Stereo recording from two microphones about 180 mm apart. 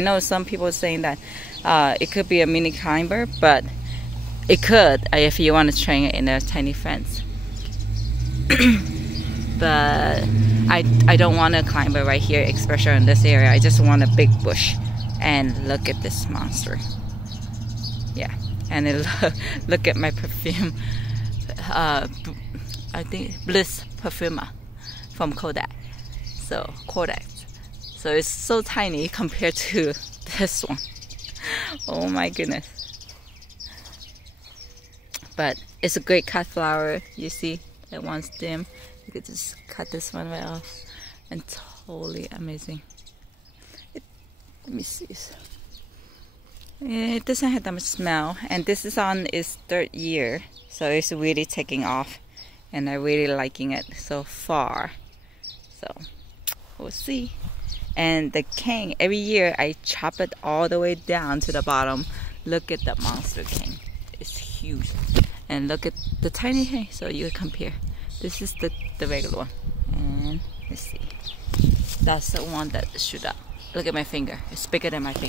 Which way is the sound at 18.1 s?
Centre (ahead or behind).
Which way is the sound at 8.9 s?
65° right (ahead or behind).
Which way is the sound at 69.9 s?
20° right (ahead or behind).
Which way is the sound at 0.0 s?
10° right (ahead or behind).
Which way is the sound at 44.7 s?
20° right (ahead or behind).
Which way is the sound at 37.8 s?
Centre (ahead or behind).